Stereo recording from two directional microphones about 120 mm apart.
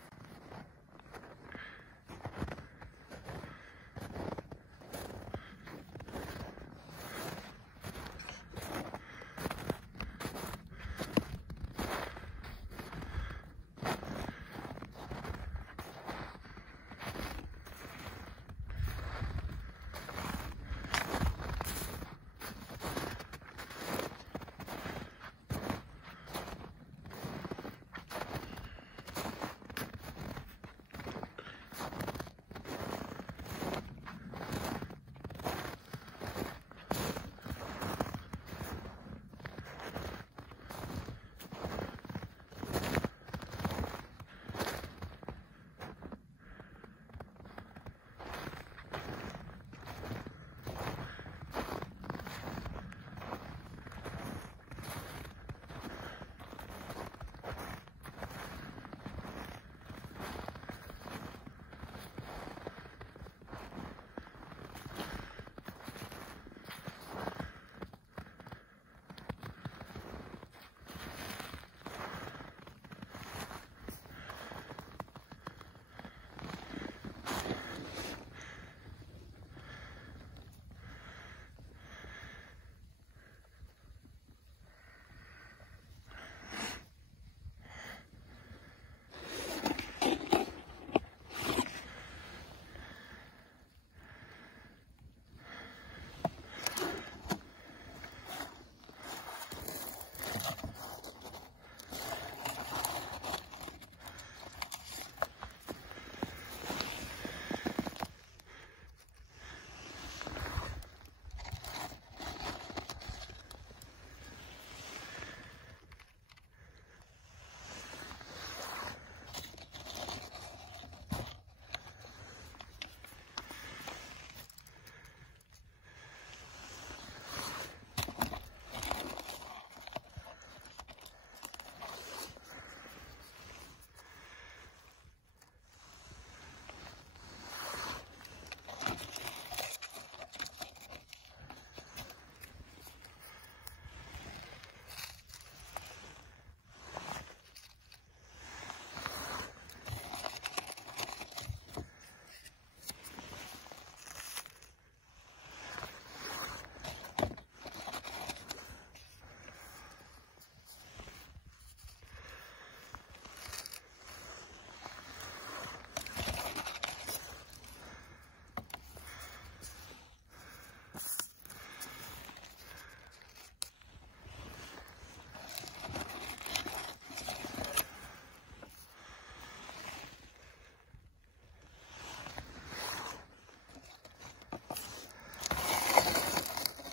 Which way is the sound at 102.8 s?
40° left (ahead or behind).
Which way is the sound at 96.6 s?
30° left (ahead or behind).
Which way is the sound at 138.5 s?
60° left (ahead or behind).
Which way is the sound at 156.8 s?
50° left (ahead or behind).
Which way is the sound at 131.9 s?
35° left (ahead or behind).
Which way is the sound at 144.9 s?
Centre (ahead or behind).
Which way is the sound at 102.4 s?
55° left (ahead or behind).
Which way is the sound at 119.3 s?
55° left (ahead or behind).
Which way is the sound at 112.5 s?
30° left (ahead or behind).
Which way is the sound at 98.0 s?
25° left (ahead or behind).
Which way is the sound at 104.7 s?
55° left (ahead or behind).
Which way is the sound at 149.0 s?
15° left (ahead or behind).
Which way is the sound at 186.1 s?
30° left (ahead or behind).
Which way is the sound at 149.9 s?
60° left (ahead or behind).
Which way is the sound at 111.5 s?
40° left (ahead or behind).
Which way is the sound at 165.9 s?
55° left (ahead or behind).